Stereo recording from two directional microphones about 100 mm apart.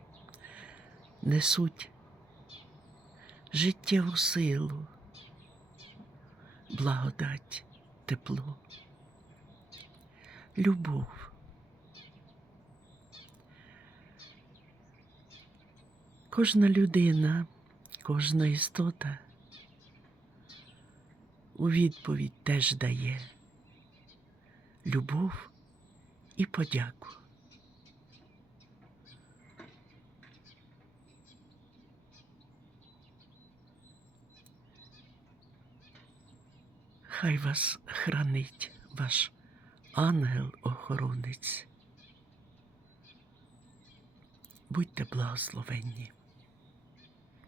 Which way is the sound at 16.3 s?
15° right (ahead or behind).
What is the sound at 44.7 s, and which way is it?
Speech, 20° right (ahead or behind).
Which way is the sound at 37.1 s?
15° right (ahead or behind).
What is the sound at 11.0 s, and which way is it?
Speech, 10° right (ahead or behind).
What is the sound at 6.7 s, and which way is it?
Speech, 10° right (ahead or behind).